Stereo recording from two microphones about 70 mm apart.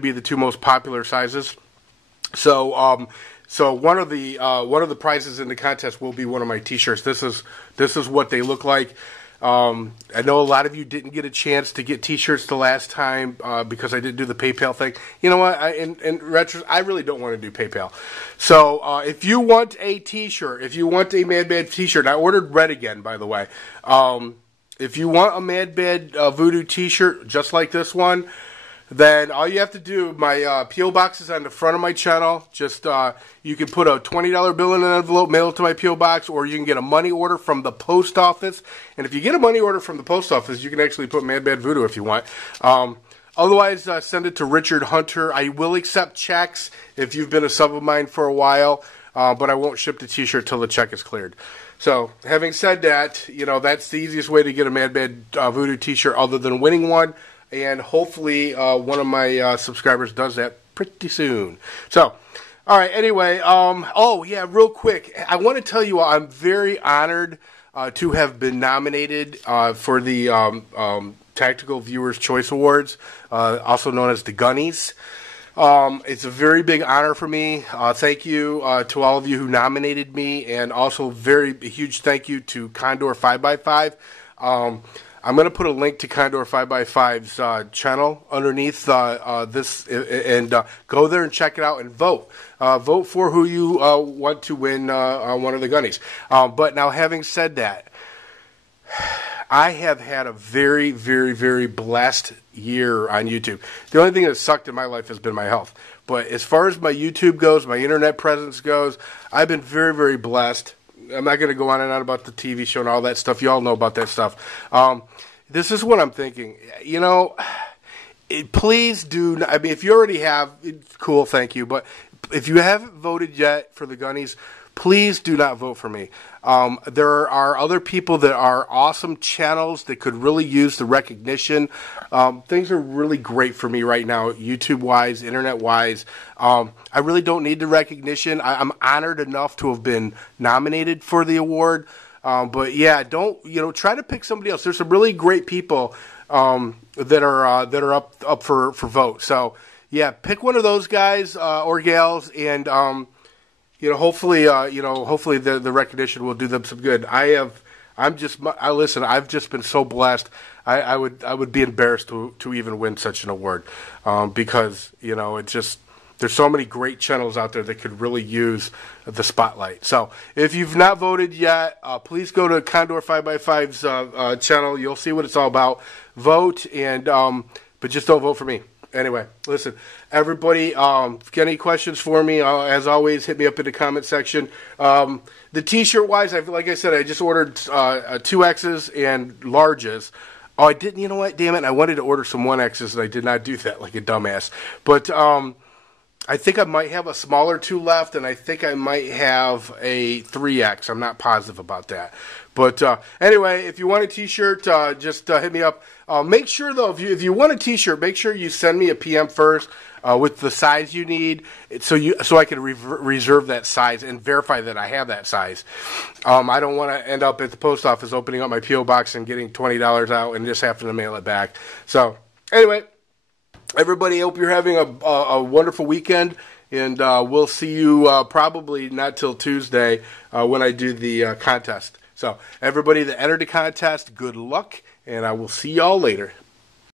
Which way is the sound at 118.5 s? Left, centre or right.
Left.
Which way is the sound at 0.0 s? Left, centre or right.
Left.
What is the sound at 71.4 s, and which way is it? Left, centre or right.
Speech, left.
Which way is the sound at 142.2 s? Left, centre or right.
Left.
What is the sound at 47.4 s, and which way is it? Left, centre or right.
Speech, left.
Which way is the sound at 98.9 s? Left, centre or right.
Left.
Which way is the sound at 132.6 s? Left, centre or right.
Left.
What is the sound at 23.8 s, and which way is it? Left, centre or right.
A man's voice, left.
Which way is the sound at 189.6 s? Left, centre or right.
Left.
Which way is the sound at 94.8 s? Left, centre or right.
Left.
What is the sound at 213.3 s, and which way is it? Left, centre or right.
A man's voice, left.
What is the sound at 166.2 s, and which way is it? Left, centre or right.
Speech, left.